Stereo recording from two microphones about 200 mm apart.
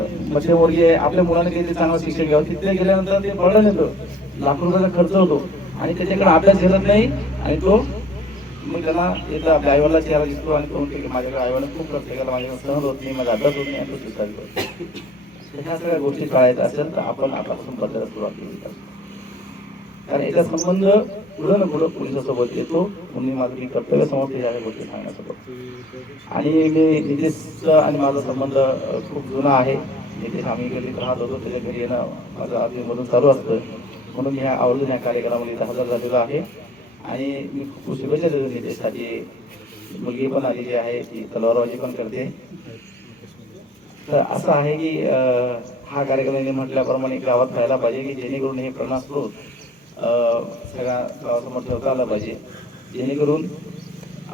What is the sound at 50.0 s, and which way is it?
A man's voice, 30° left (ahead or behind).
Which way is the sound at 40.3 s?
30° left (ahead or behind).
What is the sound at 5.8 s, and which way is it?
Speech, 30° left (ahead or behind).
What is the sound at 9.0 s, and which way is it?
Speech, 30° left (ahead or behind).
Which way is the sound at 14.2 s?
30° left (ahead or behind).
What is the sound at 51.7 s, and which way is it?
A man's voice, 30° left (ahead or behind).